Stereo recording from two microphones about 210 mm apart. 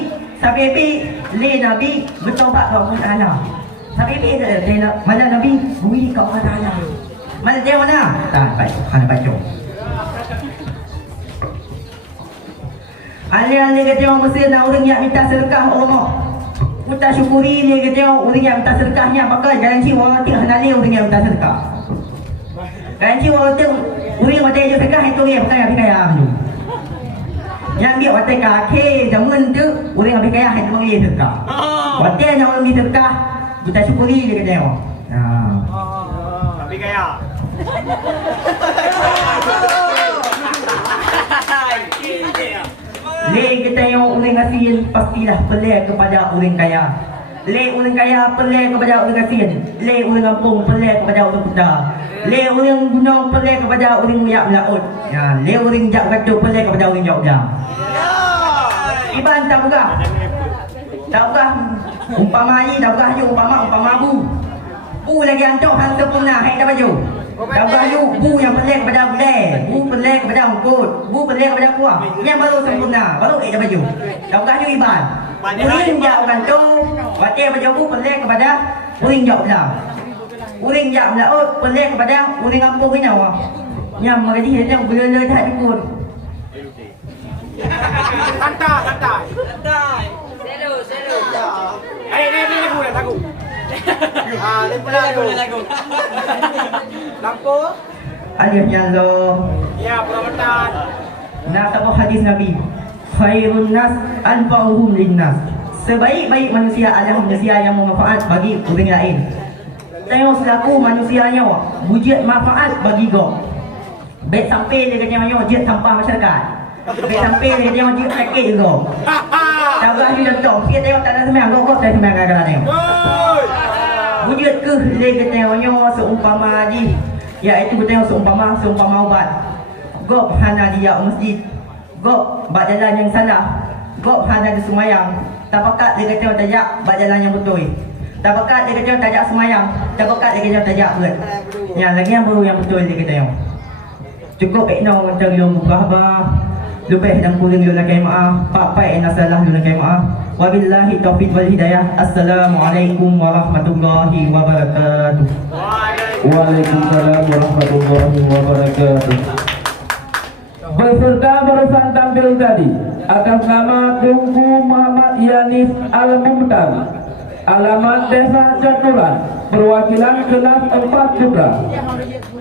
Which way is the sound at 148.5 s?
55° right (ahead or behind).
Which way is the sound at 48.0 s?
55° right (ahead or behind).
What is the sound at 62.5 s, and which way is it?
A man's voice, 55° right (ahead or behind).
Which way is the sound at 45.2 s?
55° right (ahead or behind).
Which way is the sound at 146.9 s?
55° right (ahead or behind).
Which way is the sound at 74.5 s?
55° right (ahead or behind).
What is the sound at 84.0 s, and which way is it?
A woman's voice, 55° right (ahead or behind).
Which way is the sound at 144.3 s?
55° right (ahead or behind).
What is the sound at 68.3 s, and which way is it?
A woman's voice, 55° right (ahead or behind).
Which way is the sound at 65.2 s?
55° right (ahead or behind).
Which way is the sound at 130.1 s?
55° right (ahead or behind).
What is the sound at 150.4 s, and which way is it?
A man's voice, 55° right (ahead or behind).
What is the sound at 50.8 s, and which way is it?
A man's voice, 55° right (ahead or behind).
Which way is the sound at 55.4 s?
55° right (ahead or behind).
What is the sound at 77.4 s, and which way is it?
A woman's voice, 55° right (ahead or behind).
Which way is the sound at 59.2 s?
55° right (ahead or behind).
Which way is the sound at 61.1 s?
55° right (ahead or behind).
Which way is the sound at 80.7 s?
55° right (ahead or behind).